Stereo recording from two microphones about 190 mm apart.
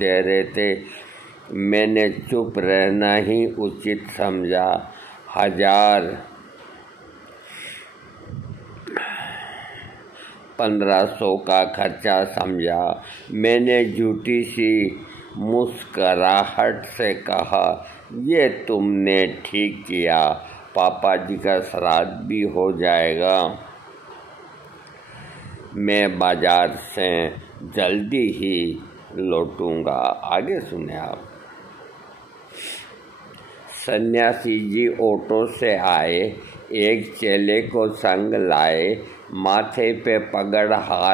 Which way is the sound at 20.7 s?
10° left (ahead or behind).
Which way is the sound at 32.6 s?
15° left (ahead or behind).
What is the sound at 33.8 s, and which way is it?
Speech, 15° left (ahead or behind).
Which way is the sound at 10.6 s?
10° left (ahead or behind).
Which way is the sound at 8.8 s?
10° left (ahead or behind).